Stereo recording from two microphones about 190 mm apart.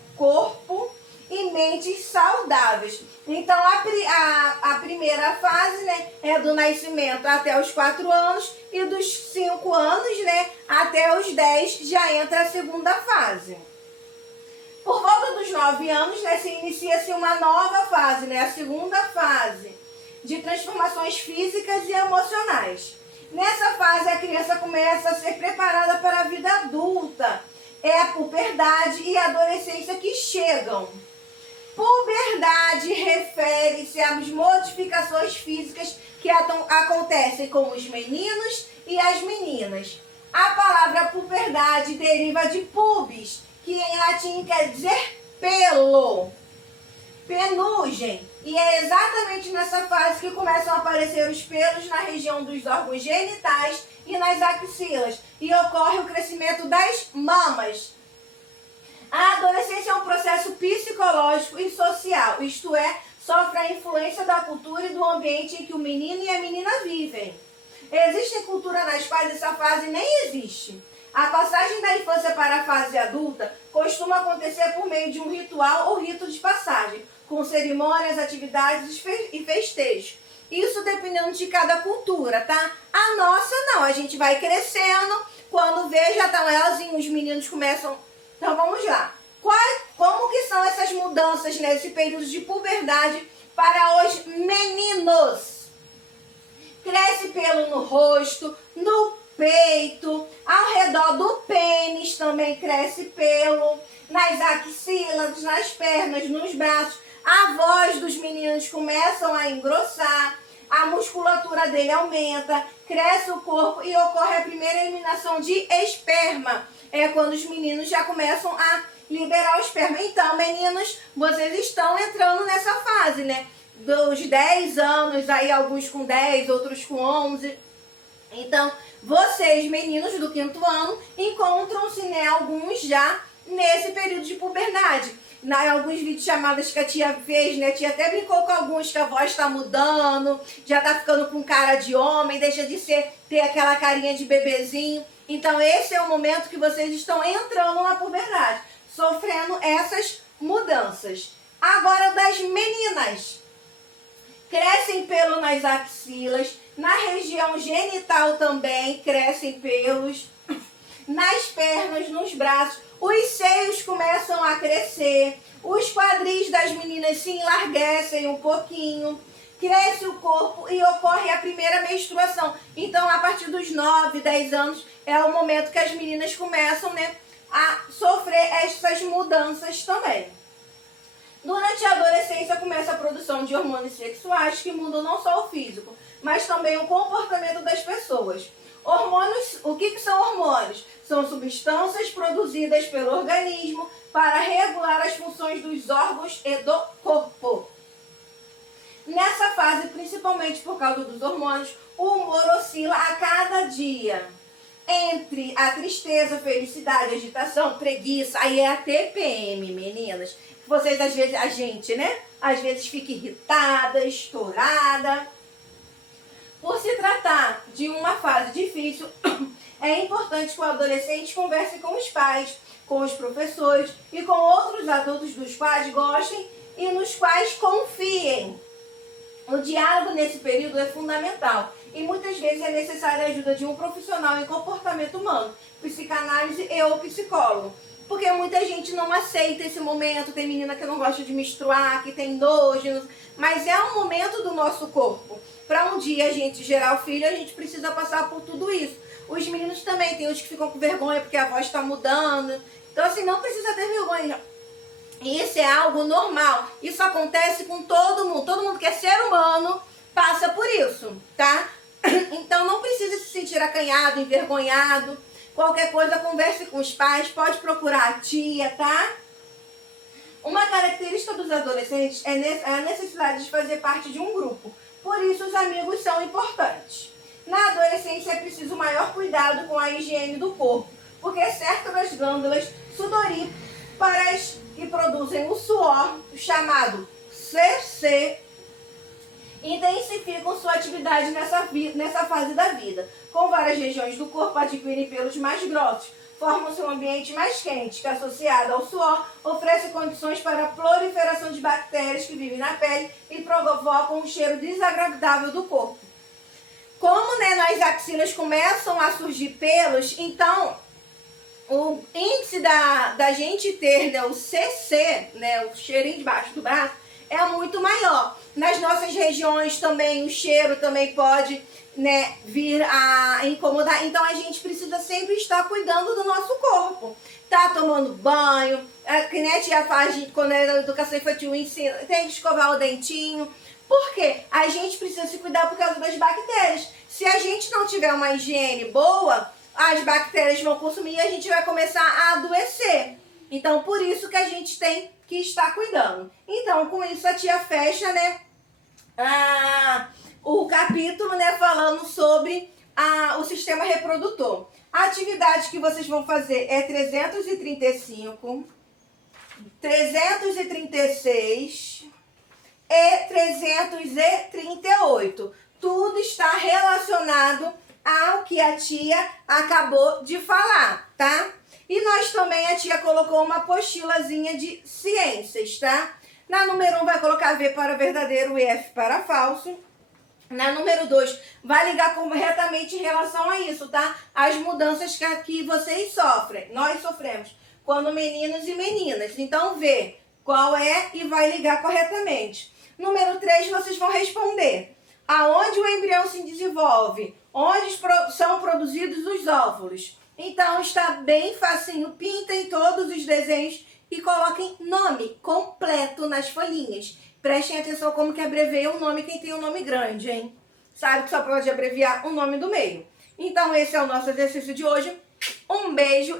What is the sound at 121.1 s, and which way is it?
Speech, centre (ahead or behind).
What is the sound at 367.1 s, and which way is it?
A woman's voice, 5° left (ahead or behind).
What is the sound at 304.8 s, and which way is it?
A woman's voice, 10° right (ahead or behind).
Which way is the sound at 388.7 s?
Centre (ahead or behind).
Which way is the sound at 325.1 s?
Centre (ahead or behind).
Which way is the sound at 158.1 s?
Centre (ahead or behind).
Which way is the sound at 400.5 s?
10° right (ahead or behind).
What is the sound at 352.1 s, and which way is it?
Speech, centre (ahead or behind).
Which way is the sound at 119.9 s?
10° right (ahead or behind).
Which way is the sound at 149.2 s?
Centre (ahead or behind).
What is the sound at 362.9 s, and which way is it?
Speech, centre (ahead or behind).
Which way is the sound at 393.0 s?
5° left (ahead or behind).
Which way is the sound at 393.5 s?
10° left (ahead or behind).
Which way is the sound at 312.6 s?
5° left (ahead or behind).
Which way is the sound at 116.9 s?
Centre (ahead or behind).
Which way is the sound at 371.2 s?
Centre (ahead or behind).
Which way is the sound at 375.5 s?
10° right (ahead or behind).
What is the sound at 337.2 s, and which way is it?
A woman's voice, centre (ahead or behind).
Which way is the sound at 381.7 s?
10° right (ahead or behind).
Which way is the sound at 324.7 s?
5° right (ahead or behind).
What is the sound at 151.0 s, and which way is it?
Speech, 5° right (ahead or behind).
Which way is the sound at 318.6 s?
Centre (ahead or behind).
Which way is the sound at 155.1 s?
5° right (ahead or behind).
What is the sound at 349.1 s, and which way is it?
A woman's voice, 20° left (ahead or behind).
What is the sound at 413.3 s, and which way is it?
Speech, 10° right (ahead or behind).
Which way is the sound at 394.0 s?
5° left (ahead or behind).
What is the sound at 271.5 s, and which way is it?
Speech, 10° right (ahead or behind).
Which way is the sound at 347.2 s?
5° right (ahead or behind).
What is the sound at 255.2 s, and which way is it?
A woman's voice, centre (ahead or behind).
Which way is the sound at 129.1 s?
10° right (ahead or behind).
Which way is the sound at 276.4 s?
10° right (ahead or behind).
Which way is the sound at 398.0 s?
Centre (ahead or behind).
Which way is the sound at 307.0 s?
Centre (ahead or behind).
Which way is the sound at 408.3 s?
10° right (ahead or behind).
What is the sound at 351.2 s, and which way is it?
Speech, 10° left (ahead or behind).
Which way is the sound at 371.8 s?
Centre (ahead or behind).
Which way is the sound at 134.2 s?
Centre (ahead or behind).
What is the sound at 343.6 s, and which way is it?
Speech, 10° right (ahead or behind).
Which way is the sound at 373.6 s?
5° right (ahead or behind).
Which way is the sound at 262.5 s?
Centre (ahead or behind).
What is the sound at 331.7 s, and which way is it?
A woman's voice, 5° left (ahead or behind).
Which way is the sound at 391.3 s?
10° right (ahead or behind).